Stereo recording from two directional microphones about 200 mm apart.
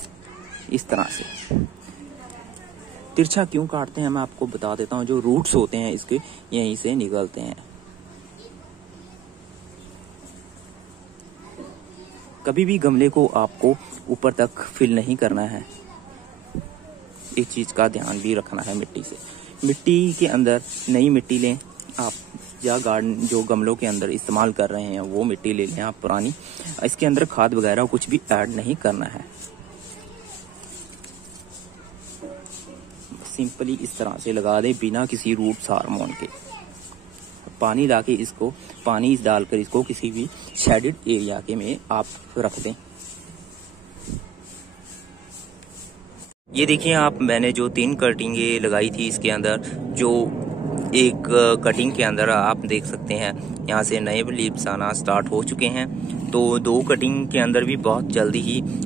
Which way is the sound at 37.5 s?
40° right (ahead or behind).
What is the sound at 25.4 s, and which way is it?
Speech, 40° right (ahead or behind).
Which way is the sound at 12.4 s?
40° right (ahead or behind).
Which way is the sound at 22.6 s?
35° right (ahead or behind).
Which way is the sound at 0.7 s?
40° right (ahead or behind).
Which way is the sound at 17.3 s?
40° right (ahead or behind).